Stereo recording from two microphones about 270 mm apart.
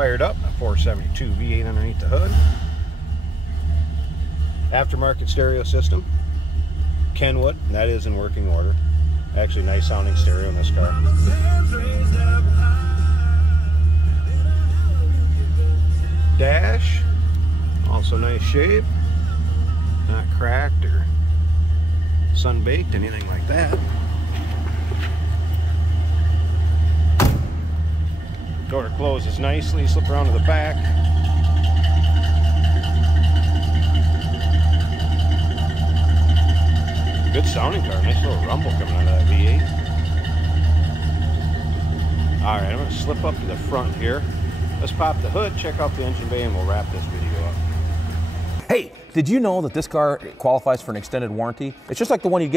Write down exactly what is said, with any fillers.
Fired up, a four seventy-two V eight underneath the hood. Aftermarket stereo system, Kenwood, and that is in working order. Actually, nice sounding stereo in this car. Dash, also nice shape, not cracked or sun baked, anything like that. Door closes nicely, slip around to the back. Good sounding car, nice little rumble coming out of that V eight. Alright, I'm going to slip up to the front here. Let's pop the hood, check out the engine bay, and we'll wrap this video up. Hey, did you know that this car qualifies for an extended warranty? It's just like the one you get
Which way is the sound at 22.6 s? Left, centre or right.
Right.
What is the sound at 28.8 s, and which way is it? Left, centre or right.
Speech, centre.